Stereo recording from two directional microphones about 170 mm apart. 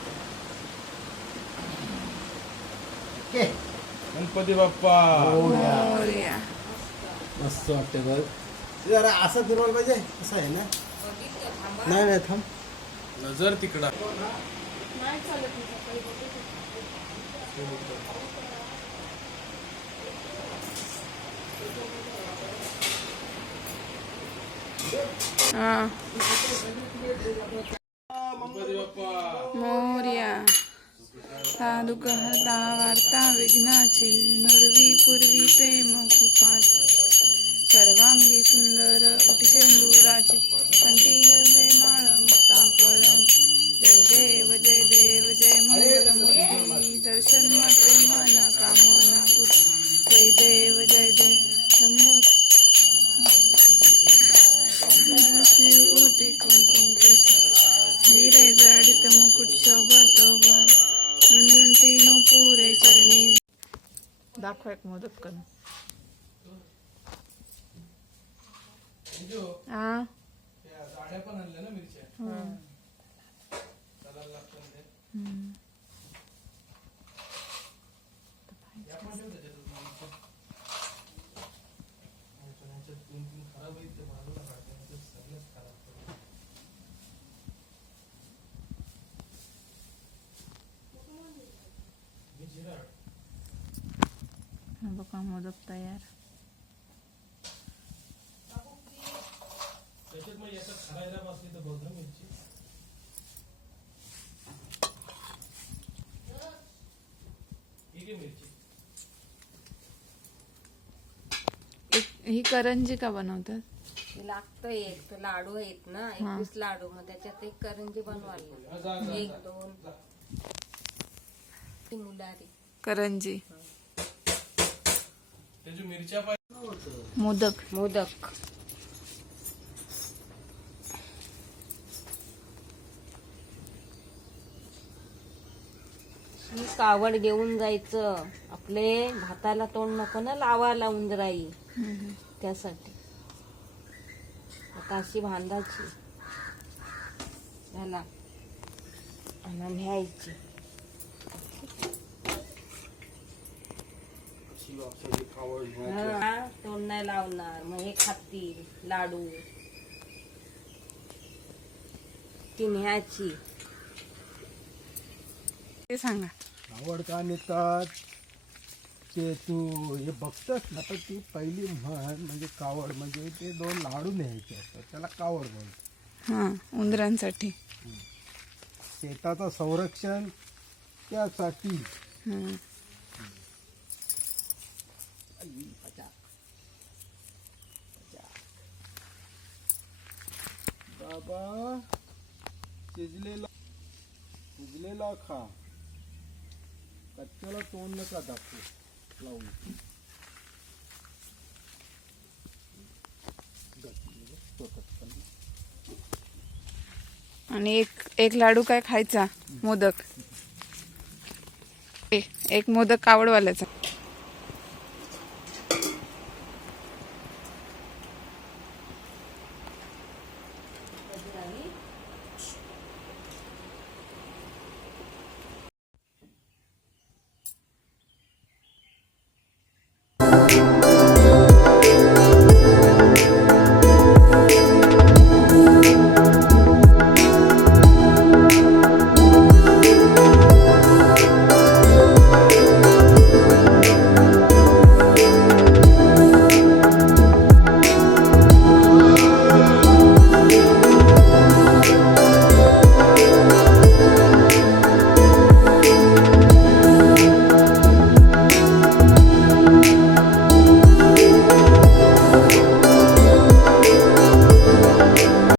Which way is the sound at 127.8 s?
Centre (ahead or behind).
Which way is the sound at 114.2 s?
20° right (ahead or behind).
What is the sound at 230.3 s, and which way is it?
Music, centre (ahead or behind).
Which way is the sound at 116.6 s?
20° right (ahead or behind).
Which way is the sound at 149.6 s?
Centre (ahead or behind).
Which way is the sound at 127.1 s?
10° left (ahead or behind).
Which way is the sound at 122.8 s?
Centre (ahead or behind).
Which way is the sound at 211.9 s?
Centre (ahead or behind).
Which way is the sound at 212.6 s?
Centre (ahead or behind).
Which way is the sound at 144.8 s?
20° right (ahead or behind).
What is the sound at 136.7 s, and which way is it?
A woman's voice, 5° right (ahead or behind).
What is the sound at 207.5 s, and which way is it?
Speech, 5° right (ahead or behind).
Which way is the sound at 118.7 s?
40° right (ahead or behind).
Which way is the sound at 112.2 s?
5° right (ahead or behind).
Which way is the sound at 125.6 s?
35° right (ahead or behind).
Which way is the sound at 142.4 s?
20° right (ahead or behind).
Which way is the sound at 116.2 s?
5° right (ahead or behind).